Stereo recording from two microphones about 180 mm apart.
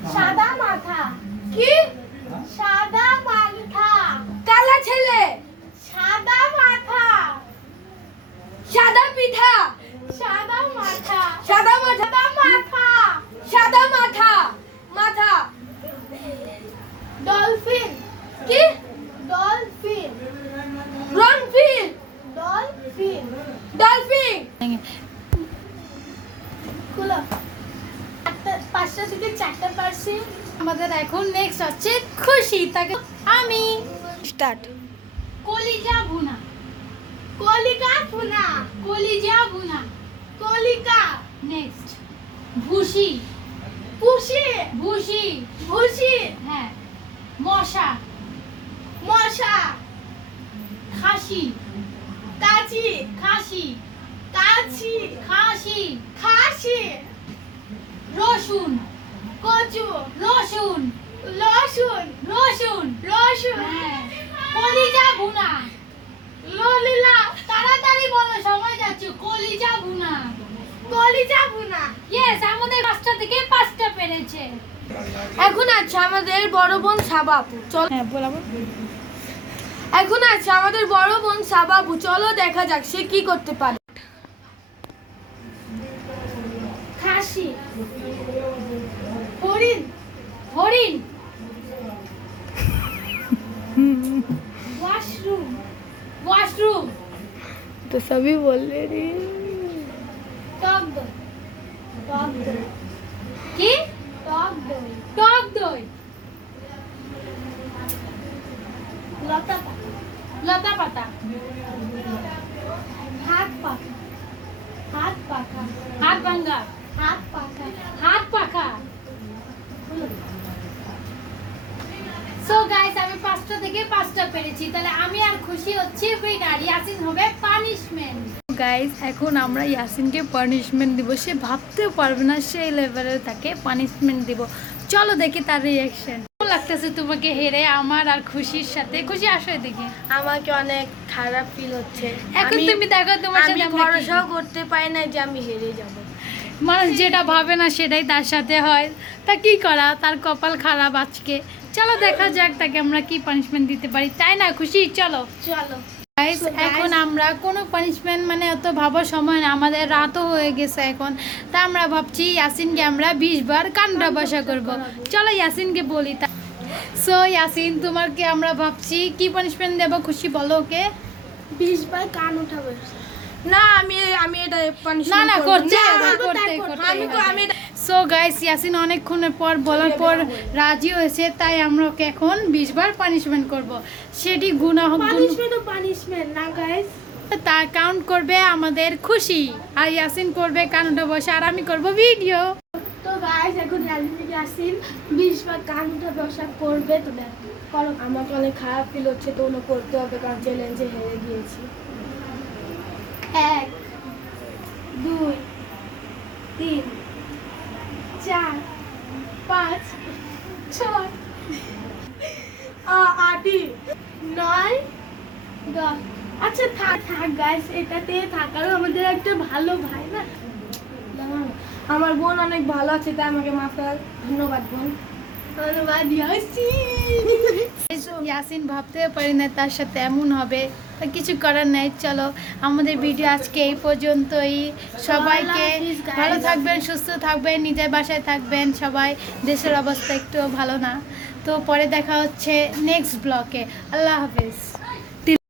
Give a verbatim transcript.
সাদা মাথা। কি? সাদা মাথা। কালা ছেলে। সাদা মাথা। সাদা পিঠা। সাদা মাথা। সাদা মাথা। মাথা। সাদা মাথা। মাথা। ডলফিন। কি? ডলফিন। রনফিন। ডলফিন। ডলফিন। খুলো। পাঁচটা থেকে চারটা পারছি। আমাদের এখন নেক্সট হচ্ছে খুশি। তাকে আমি স্টার্ট। কলিজা ভুনা। কলিকা ভুনা। কলিজা ভুনা। কলিকা। নেক্সট ভুসি। ভুসি। ভুসি। ভুসি। হ্যাঁ। মশা। মশা। খাসি। কাচি। খাসি। কাচি। খাসি। খাসি। রসুন। কচু। রসুন। রসুন। রসুন। রসুন। হ্যাঁ। কলিজা ভুনা। ললিলা। তাড়াতাড়ি বলো, সময় যাচ্ছে। কলিজা ভুনা। কলিজা ভুনা। ইয়েস, আমাদের পাঁচটা থেকে পাঁচটা পেরেছে। এখন আছে আমাদের বড় বোন সাবা আপু। চল। হ্যাঁ বলাবো। এখন আছে আমাদের বড় বোন সাবা আপু। চলো দেখা যাক সে কি করতে পারে। খাসি। হরিণ। হরিণ। ওয়াশরুম। वॉशरूम तो सभी बोल ले रही है। टॉक दो। टॉक दो। की? टॉक दो। टॉक दो। लता पाता। लता पाता। हाथ पाका। हाथ पाका। हाथ भंगा। हाथ पाका। हाथ पाका। সো গাইস, আমি পাঁচটা থেকে পাঁচটা পেরেছি। তাহলে আমি আর খুশি হচ্ছে উইনার। ইয়াসিন হবে পানিশমেন্ট। গাইস, এখন আমরা ইয়াসিনকে পানিশমেন্ট দিব। সে ভাবতেও পারবে না সেই লেভেলে তাকে পানিশমেন্ট দিব। চলো দেখি তার রিঅ্যাকশন। কেমন লাগতেছে তোমাকে হেরে আমার আর খুশির সাথে? খুশি আসো দেখি। আমাকে অনেক খারাপ ফিল হচ্ছে। এখন তুমি দেখো তোমার সাথে আমি ভরসা করতে পারি না যে আমি হেরে যাব। মানুষ যেটা ভাবে না সেটাই তার সাথে হয়। তা কি করা, তার কপাল খারাপ আজকে। চলো দেখা যাক তাকে আমরা কি পানিশমেন্ট দিতে পারি, তাই না খুশি? চলো চলো গাইস, এখন আমরা কোনো পানিশমেন্ট মানে অত ভাবার সময় না, আমাদের রাতও হয়ে গেছে এখন। তা আমরা ভাবছি ইয়াসিনকে আমরা বিশ বার কান্না ভাষা করব। চলো ইয়াসিনকে বলি। সো ইয়াসিন, তোমাকে আমরা ভাবছি কি পানিশমেন্ট দেব? খুশি বলো ওকে। বিশ বার কান উঠাবে। না আমি আমি এটা পানিশমেন্ট না না করতে করতে করতে আমি আমি সো গাইস, ইয়াসিন অনেকক্ষণের পর বলার পর রাজি হয়েছে, তাই আমরা ওকে এখন বিশ বার পানিশমেন্ট করব। সেটি গুনাহ হোক, পানিশমেন্ট তো পানিশমেন্ট না গাইস। তা কাউন্ট করবে আমাদের খুশি, আর ইয়াসিন করবে কানুটা বসে, আর আমি করব ভিডিও। তো গাইস, এখন ইয়াসিন বিশ বার কানুটা বসা করবে। তো দেখো করো। আমাকে অনেক খারাপ ফিল হচ্ছে, তো ওনা করতে হবে কারণ চ্যালেঞ্জে হেরে গিয়েছি। এক দুই তিন চার পাঁচ ছয় আট নয় দশ। আচ্ছা থাক থাক গাইস, এটাতে থাকারও আমাদের একটা ভালো ভাই না। আমার বোন অনেক ভালো আছে, তাই আমাকে মাফ কর। ধন্যবাদ বোন। ধন্যবাদ ইয়াসিন। ইয়াসিন ভাবতে পারি না তার সাথে এমন হবে, কিছু করার নাই। চলো আমাদের ভিডিও আজকে এই পর্যন্তই। সবাইকে ভালো থাকবেন, সুস্থ থাকবেন, নিজের বাসায় থাকবেন সবাই। দেশের অবস্থা একটু ভালো না। তো পরে দেখা হচ্ছে নেক্সট ব্লগে। আল্লাহ হাফেজ।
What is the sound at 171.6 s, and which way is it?
A woman's voice, 15° left (ahead or behind).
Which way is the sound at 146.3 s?
15° left (ahead or behind).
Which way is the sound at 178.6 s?
5° right (ahead or behind).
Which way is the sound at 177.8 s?
Centre (ahead or behind).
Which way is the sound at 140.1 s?
5° right (ahead or behind).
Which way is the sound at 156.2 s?
Centre (ahead or behind).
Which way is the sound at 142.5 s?
10° left (ahead or behind).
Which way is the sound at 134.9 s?
15° left (ahead or behind).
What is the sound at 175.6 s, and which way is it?
A woman's voice, 35° left (ahead or behind).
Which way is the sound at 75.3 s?
Centre (ahead or behind).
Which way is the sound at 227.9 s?
10° right (ahead or behind).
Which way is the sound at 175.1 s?
5° right (ahead or behind).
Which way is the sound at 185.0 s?
10° left (ahead or behind).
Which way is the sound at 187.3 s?
Centre (ahead or behind).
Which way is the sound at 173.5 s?
25° left (ahead or behind).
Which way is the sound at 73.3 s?
10° left (ahead or behind).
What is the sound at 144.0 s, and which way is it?
A woman's voice, 15° right (ahead or behind).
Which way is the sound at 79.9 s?
Centre (ahead or behind).